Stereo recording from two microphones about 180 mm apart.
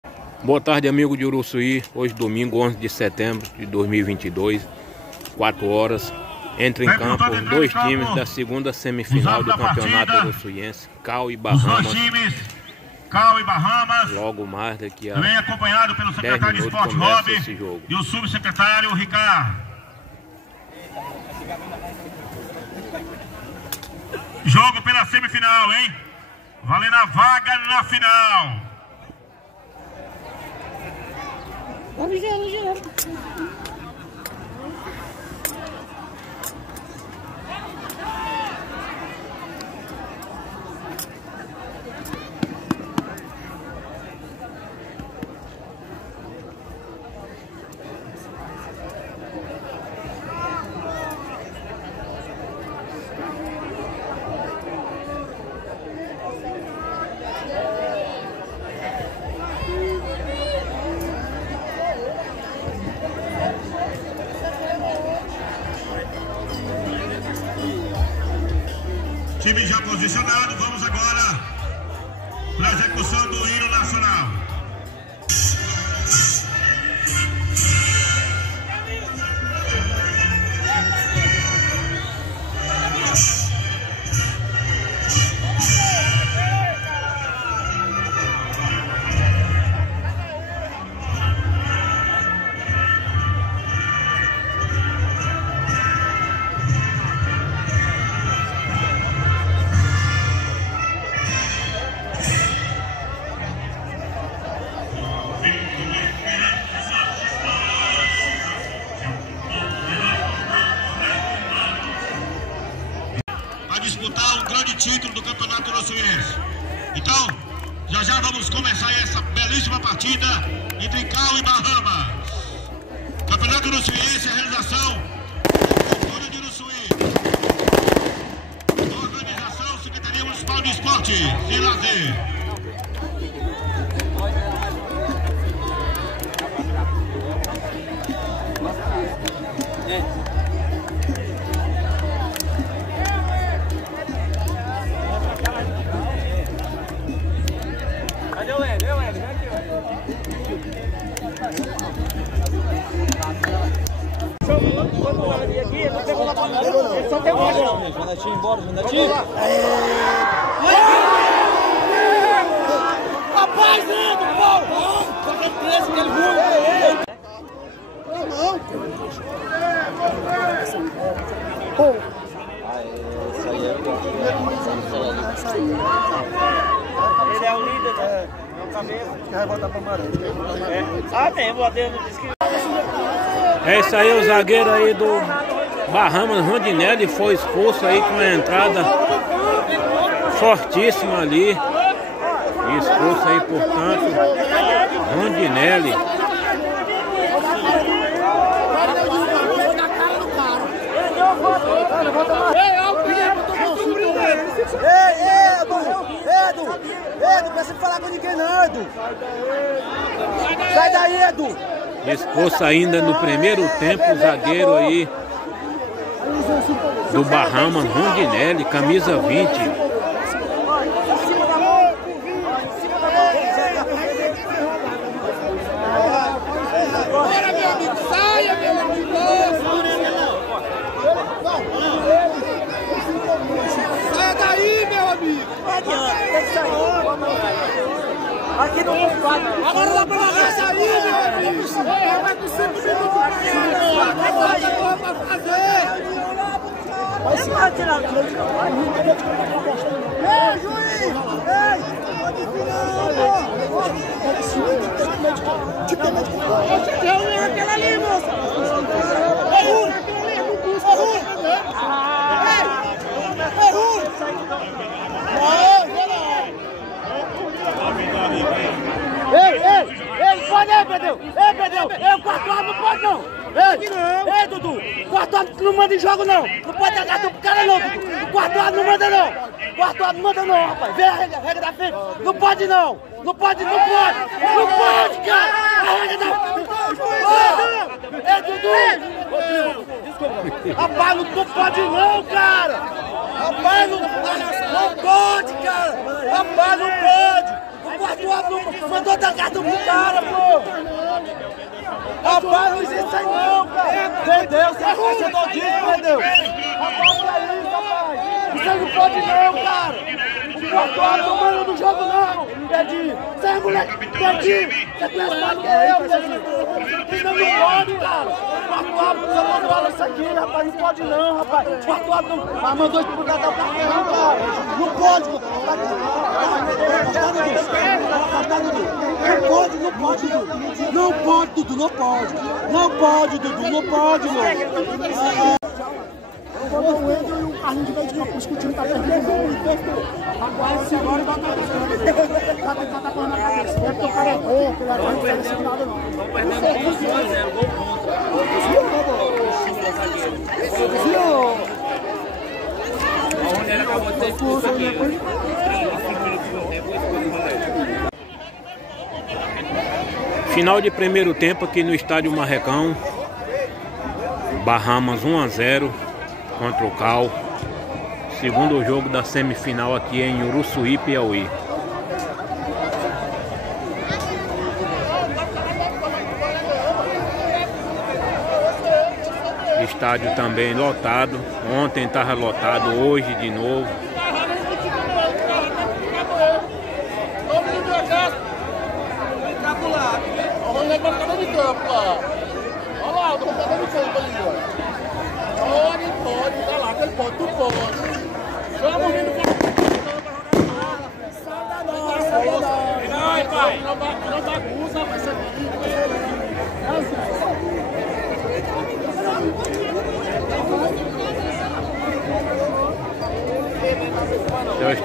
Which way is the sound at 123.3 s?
40° left (ahead or behind).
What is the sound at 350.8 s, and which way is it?
Chatter, 35° left (ahead or behind).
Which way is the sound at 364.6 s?
Centre (ahead or behind).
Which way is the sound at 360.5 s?
Centre (ahead or behind).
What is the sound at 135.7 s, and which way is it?
Crowd, 35° right (ahead or behind).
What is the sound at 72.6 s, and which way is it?
Speech, 45° left (ahead or behind).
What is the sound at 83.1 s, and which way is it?
Music, 45° left (ahead or behind).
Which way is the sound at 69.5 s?
40° left (ahead or behind).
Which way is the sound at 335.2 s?
25° right (ahead or behind).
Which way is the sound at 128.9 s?
40° left (ahead or behind).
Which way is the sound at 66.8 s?
50° right (ahead or behind).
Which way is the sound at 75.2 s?
45° left (ahead or behind).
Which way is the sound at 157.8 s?
30° right (ahead or behind).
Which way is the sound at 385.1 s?
10° left (ahead or behind).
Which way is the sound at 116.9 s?
40° left (ahead or behind).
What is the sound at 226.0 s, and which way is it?
Chatter, 20° left (ahead or behind).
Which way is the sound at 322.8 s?
25° right (ahead or behind).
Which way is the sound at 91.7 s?
45° left (ahead or behind).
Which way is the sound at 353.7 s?
30° left (ahead or behind).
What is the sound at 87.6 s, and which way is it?
Music, 45° left (ahead or behind).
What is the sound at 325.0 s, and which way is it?
Speech, 25° right (ahead or behind).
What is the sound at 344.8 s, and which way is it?
Speech, 25° left (ahead or behind).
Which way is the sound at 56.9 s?
55° right (ahead or behind).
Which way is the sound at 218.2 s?
Centre (ahead or behind).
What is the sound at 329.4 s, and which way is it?
Speech, 25° right (ahead or behind).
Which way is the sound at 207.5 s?
20° right (ahead or behind).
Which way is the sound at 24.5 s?
5° right (ahead or behind).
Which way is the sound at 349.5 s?
35° left (ahead or behind).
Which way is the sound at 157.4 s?
10° right (ahead or behind).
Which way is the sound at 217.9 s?
25° right (ahead or behind).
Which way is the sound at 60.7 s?
55° right (ahead or behind).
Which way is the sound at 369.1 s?
5° left (ahead or behind).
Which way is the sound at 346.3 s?
30° left (ahead or behind).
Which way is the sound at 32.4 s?
30° right (ahead or behind).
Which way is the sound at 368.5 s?
10° left (ahead or behind).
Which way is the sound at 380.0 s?
Centre (ahead or behind).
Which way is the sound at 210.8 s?
15° right (ahead or behind).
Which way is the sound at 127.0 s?
35° right (ahead or behind).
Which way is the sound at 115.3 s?
35° left (ahead or behind).